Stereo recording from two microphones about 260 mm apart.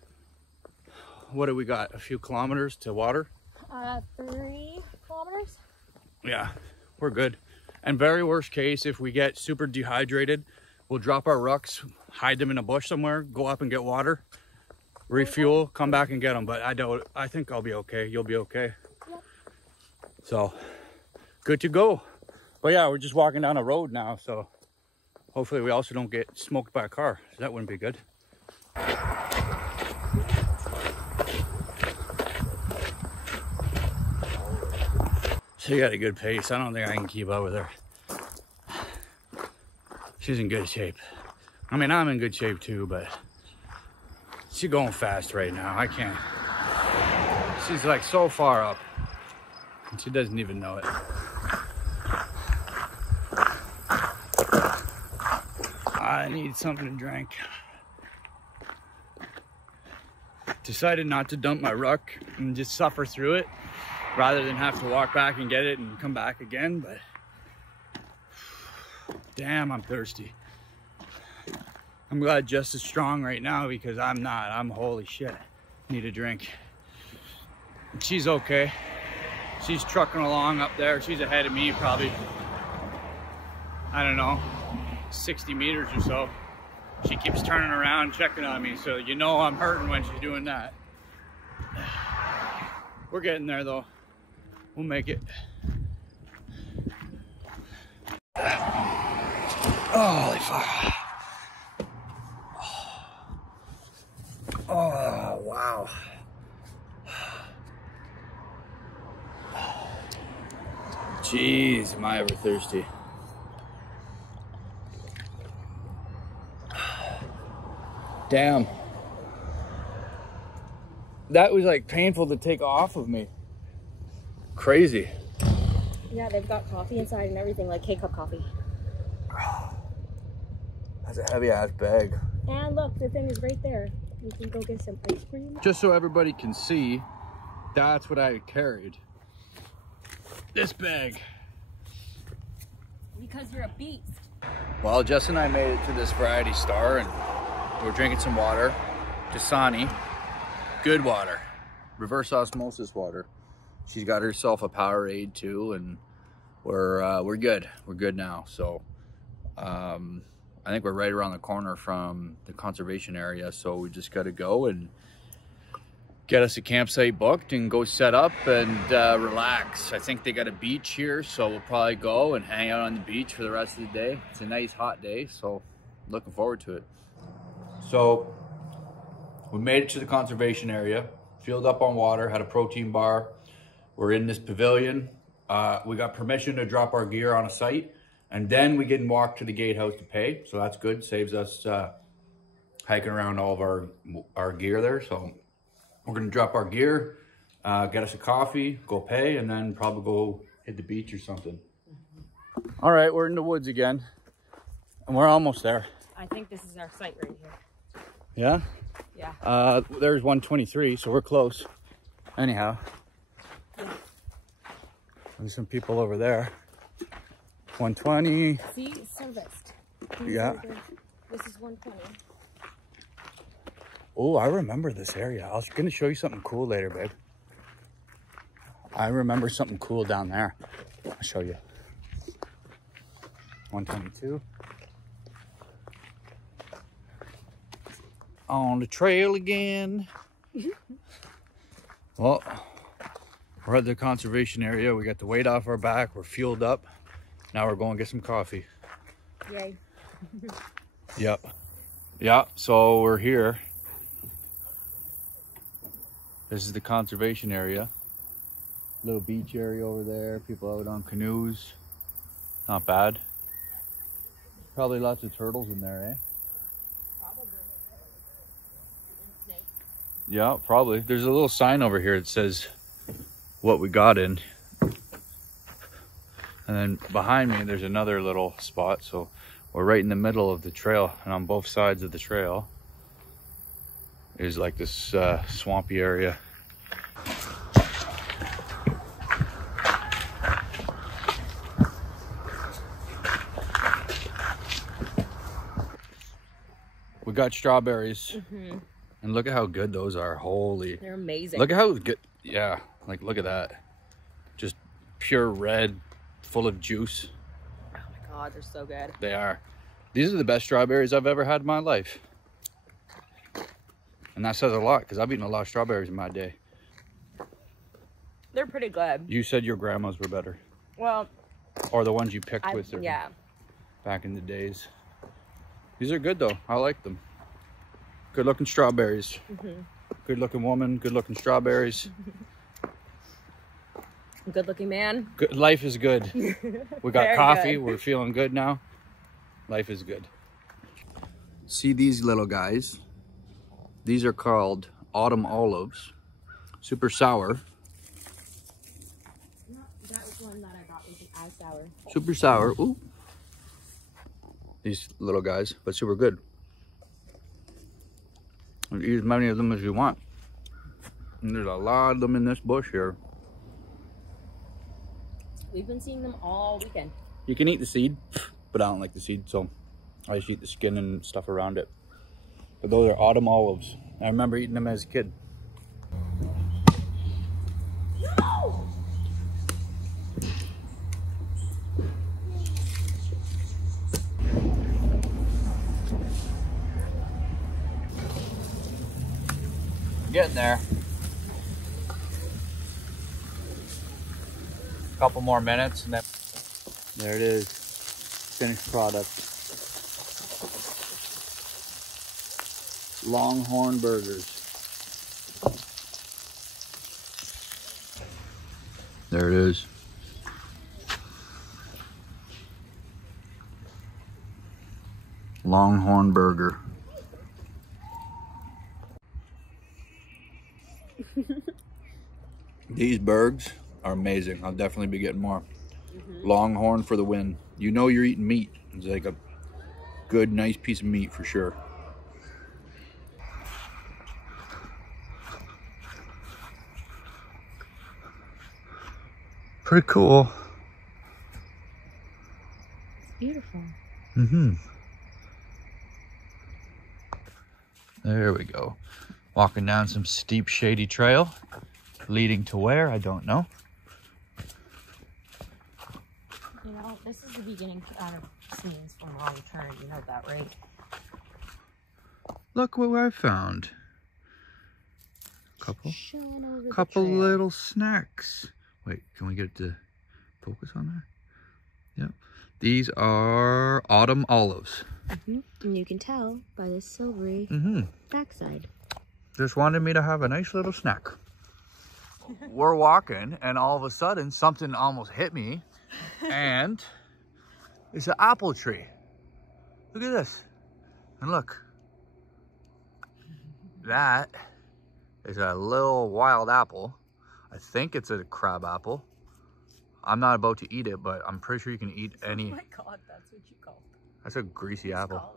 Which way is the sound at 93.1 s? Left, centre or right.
Centre.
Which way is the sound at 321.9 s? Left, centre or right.
Centre.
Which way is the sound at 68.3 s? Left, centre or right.
Centre.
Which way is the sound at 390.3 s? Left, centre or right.
Centre.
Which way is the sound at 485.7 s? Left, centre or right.
Left.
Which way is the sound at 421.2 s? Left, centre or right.
Centre.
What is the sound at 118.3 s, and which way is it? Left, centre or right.
A man's voice, centre.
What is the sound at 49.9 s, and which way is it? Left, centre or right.
Speech, centre.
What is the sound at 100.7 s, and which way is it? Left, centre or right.
Cough, centre.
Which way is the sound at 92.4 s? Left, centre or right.
Centre.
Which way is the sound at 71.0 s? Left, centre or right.
Centre.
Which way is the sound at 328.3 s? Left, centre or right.
Centre.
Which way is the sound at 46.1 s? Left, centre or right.
Centre.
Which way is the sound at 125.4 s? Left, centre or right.
Centre.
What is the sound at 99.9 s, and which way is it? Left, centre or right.
Speech, centre.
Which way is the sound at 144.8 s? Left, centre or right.
Centre.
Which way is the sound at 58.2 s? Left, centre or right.
Centre.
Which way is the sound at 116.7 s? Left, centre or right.
Centre.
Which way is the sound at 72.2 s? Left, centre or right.
Centre.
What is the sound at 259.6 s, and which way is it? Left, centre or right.
Speech, right.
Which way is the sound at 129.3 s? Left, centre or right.
Centre.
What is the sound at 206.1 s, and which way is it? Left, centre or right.
Speech, centre.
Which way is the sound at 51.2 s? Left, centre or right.
Centre.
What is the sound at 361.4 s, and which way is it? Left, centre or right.
Speech, centre.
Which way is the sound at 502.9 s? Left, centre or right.
Left.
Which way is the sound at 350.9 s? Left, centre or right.
Left.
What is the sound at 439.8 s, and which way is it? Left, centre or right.
Speech, centre.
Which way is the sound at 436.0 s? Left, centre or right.
Centre.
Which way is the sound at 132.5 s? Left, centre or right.
Centre.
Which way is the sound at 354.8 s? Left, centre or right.
Centre.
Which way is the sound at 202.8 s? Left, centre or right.
Centre.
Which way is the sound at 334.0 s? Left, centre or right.
Centre.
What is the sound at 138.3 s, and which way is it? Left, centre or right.
Speech, right.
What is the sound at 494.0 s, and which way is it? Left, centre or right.
Speech, centre.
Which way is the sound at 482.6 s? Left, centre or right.
Centre.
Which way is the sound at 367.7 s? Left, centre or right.
Right.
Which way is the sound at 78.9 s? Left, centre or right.
Left.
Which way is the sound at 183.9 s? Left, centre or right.
Centre.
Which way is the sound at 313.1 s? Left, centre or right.
Centre.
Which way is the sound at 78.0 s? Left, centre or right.
Centre.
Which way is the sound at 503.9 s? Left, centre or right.
Left.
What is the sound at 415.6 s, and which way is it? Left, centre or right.
Speech, centre.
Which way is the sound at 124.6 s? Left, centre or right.
Centre.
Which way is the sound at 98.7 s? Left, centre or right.
Left.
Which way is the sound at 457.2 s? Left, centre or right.
Right.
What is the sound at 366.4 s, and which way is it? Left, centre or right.
Speech, left.